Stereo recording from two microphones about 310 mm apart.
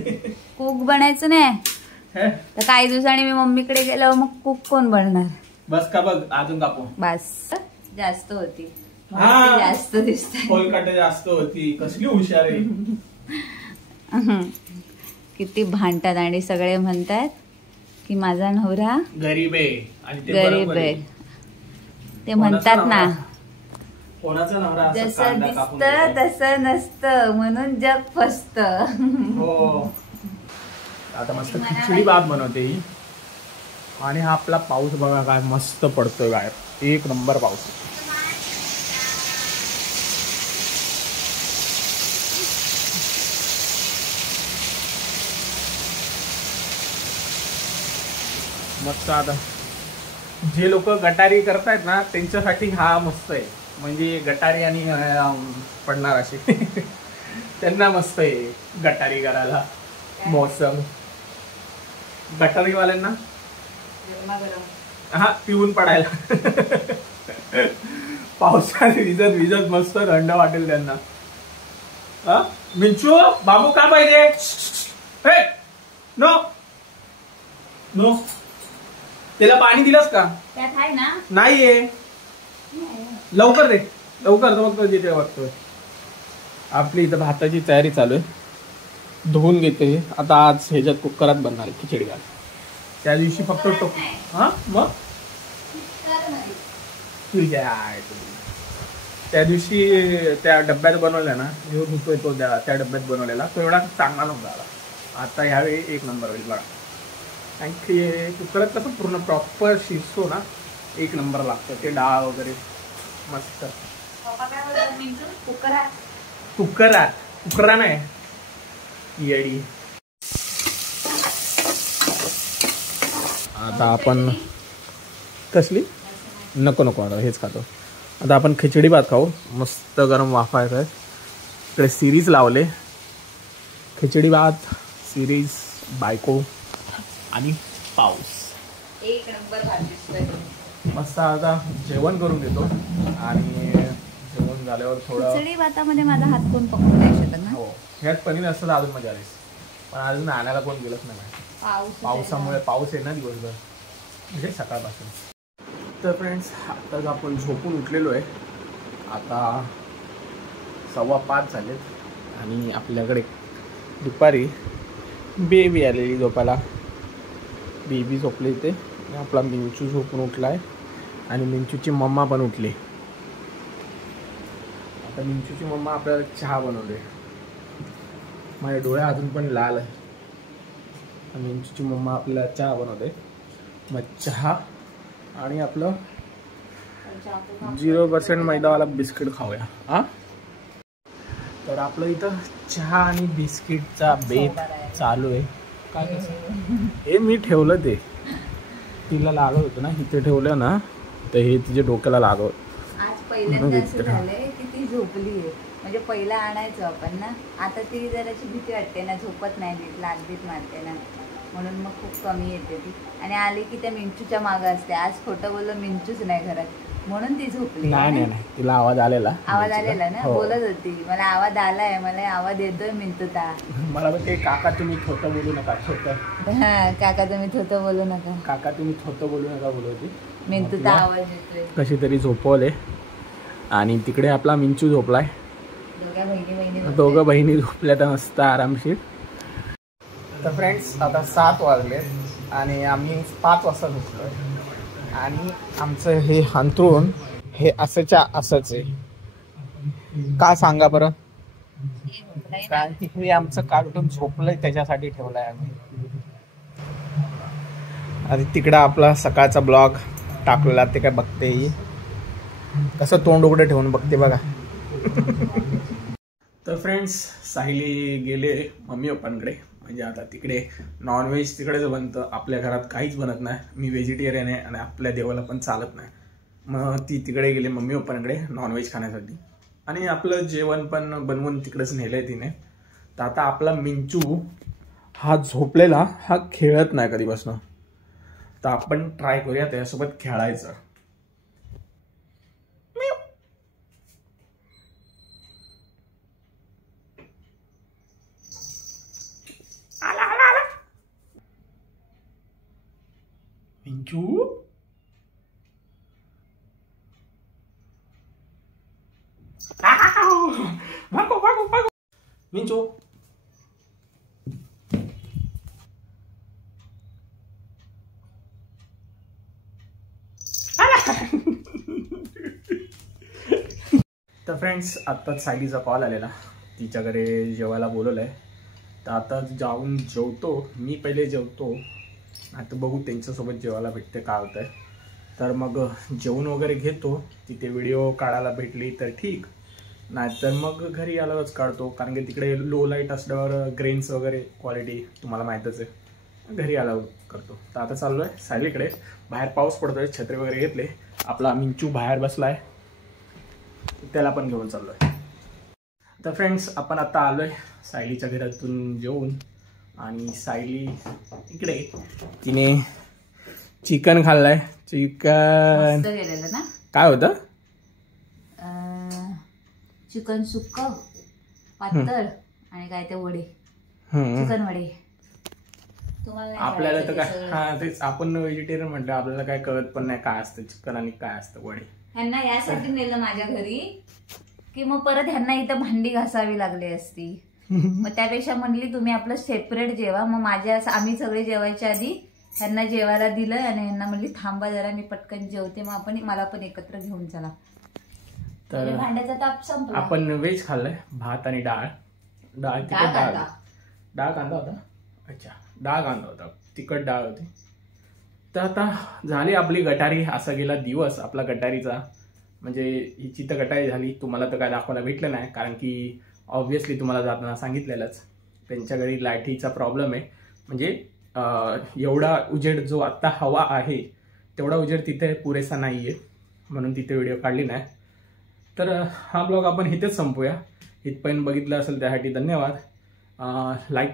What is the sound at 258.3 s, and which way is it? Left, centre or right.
Speech, centre.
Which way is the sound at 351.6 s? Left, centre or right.
Centre.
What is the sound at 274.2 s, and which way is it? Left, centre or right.
Speech, centre.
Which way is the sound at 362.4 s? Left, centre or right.
Centre.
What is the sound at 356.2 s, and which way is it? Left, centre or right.
Speech, centre.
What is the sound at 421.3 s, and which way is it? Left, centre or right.
Speech, centre.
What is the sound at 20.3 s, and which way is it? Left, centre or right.
Speech, centre.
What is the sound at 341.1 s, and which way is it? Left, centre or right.
Speech, centre.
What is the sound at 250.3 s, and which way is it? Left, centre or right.
Speech, centre.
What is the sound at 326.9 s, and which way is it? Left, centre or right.
Speech, centre.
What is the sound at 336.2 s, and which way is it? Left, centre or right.
Speech, centre.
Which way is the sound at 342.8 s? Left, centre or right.
Centre.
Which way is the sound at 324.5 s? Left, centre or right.
Centre.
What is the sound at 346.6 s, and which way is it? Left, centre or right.
Speech, centre.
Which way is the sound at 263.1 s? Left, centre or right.
Centre.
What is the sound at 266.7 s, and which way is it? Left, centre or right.
Speech, centre.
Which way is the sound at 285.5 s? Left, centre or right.
Centre.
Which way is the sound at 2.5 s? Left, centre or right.
Centre.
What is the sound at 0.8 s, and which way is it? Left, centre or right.
Speech, centre.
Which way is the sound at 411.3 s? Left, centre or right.
Centre.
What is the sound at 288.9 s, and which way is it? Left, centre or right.
Speech, centre.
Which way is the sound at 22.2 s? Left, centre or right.
Centre.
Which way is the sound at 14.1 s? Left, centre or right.
Centre.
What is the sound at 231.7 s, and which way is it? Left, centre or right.
Speech, centre.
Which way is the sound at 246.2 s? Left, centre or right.
Centre.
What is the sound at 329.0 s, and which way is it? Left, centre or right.
Speech, centre.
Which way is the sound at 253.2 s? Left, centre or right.
Centre.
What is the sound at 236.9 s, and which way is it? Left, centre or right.
Speech, centre.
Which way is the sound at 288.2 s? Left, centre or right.
Centre.